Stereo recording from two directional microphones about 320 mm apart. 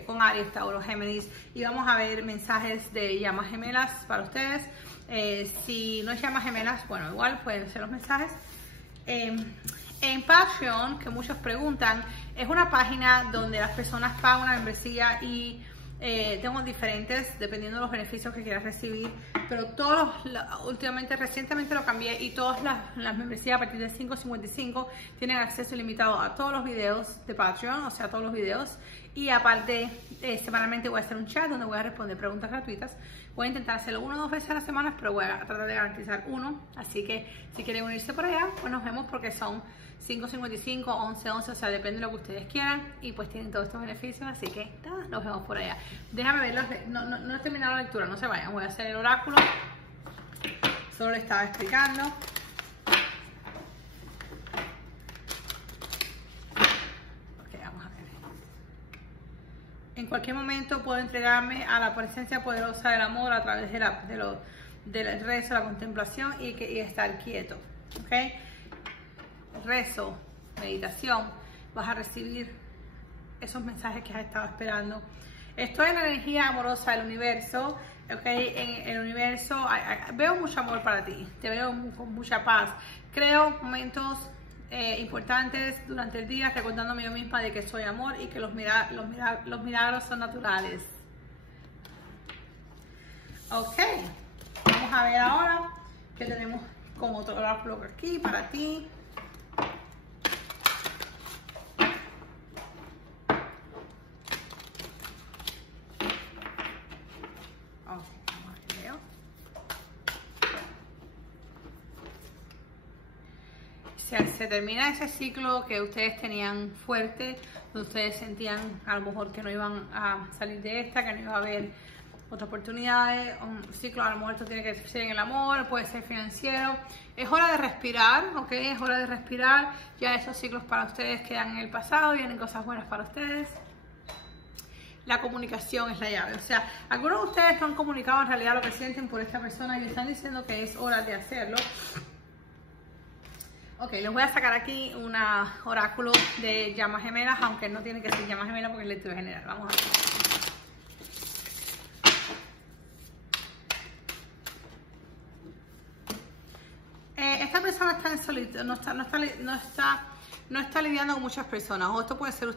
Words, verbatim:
con Aries, Tauro, Géminis, y vamos a ver mensajes de llamas gemelas para ustedes. Eh, si no es llamas gemelas, bueno, igual pueden ser los mensajes. Eh, en Patreon, que muchos preguntan, es una página donde las personas pagan una membresía y eh, tengo diferentes, dependiendo de los beneficios que quieras recibir, pero todos los, últimamente, recientemente lo cambié y todas las, las membresías a partir de cinco cincuenta y cinco tienen acceso ilimitado a todos los videos de Patreon, o sea, todos los videos, y aparte eh, semanalmente voy a hacer un chat donde voy a responder preguntas gratuitas. Voy a intentar hacerlo uno o dos veces a la semana, pero voy a tratar de garantizar uno, así que si quieren unirse por allá, pues nos vemos, porque son cinco cincuenta y cinco, once once, o sea, depende de lo que ustedes quieran, y pues tienen todos estos beneficios, así que nada, nos vemos por allá. Déjame verlos, no, no, no he terminado la lectura, no se vayan, voy a hacer el oráculo, solo le estaba explicando. Ok, vamos a ver. En cualquier momento puedo entregarme a la presencia poderosa del amor a través de la, de lo, del rezo, la contemplación y, que, y estar quieto, ok. Rezo, meditación, vas a recibir esos mensajes que has estado esperando. Estoy en la energía amorosa del universo, ok, en el universo veo mucho amor para ti, te veo con mucha paz. Creo momentos eh, importantes durante el día, recordándome yo misma de que soy amor y que los, mira, los, mira, los milagros son naturales. Ok, vamos a ver ahora que tenemos como otro oráculo aquí para ti. Se termina ese ciclo que ustedes tenían fuerte, donde ustedes sentían a lo mejor que no iban a salir de esta, que no iba a haber otras oportunidades. Un ciclo a lo mejor esto tiene que ser en el amor, puede ser financiero. Es hora de respirar, ok, es hora de respirar. Ya esos ciclos para ustedes quedan en el pasado, vienen cosas buenas para ustedes. La comunicación es la llave, o sea, algunos de ustedes no han comunicado en realidad lo que sienten por esta persona y están diciendo que es hora de hacerlo. Ok, les voy a sacar aquí un oráculo de llamas gemelas, aunque no tiene que ser llamas gemelas porque es lectura general. Vamos a ver. Eh, esta persona está en solitario, no está, no, está, no, está, no está lidiando con muchas personas, o esto puede ser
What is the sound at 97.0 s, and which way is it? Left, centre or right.
A woman's voice, centre.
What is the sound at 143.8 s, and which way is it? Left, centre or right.
A woman's voice, centre.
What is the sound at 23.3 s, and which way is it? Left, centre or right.
A woman's voice, centre.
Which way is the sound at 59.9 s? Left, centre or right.
Centre.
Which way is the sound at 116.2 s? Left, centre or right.
Centre.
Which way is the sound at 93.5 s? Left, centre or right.
Centre.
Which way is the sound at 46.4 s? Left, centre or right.
Centre.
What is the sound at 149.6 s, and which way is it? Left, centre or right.
Typewriter, centre.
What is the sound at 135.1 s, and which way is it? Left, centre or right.
A woman's voice, centre.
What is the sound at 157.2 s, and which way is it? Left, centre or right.
A man's voice, centre.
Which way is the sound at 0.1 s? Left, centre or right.
Centre.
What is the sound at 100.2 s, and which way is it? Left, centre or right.
Typewriter, centre.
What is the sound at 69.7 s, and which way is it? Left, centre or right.
A woman's voice, centre.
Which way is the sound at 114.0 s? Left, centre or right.
Centre.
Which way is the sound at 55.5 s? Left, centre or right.
Centre.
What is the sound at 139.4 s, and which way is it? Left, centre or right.
A woman's voice, centre.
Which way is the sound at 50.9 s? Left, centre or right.
Centre.